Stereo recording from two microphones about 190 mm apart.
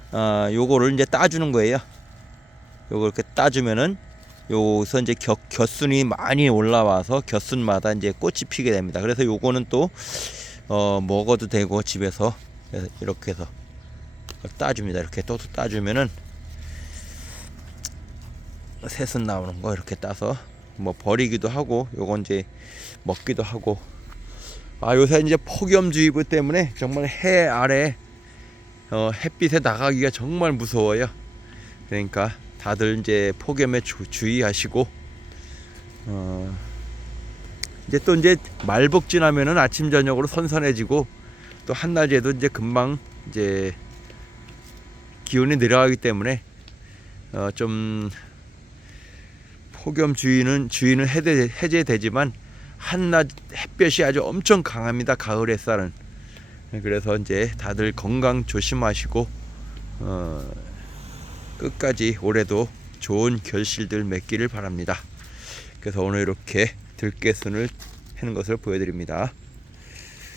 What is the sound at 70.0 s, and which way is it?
Boat, 10° right (ahead or behind).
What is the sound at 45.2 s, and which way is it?
Speech, 5° right (ahead or behind).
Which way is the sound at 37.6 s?
15° right (ahead or behind).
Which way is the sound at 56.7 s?
10° left (ahead or behind).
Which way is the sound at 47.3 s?
5° right (ahead or behind).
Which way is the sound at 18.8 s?
Centre (ahead or behind).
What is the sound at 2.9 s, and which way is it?
Speech, centre (ahead or behind).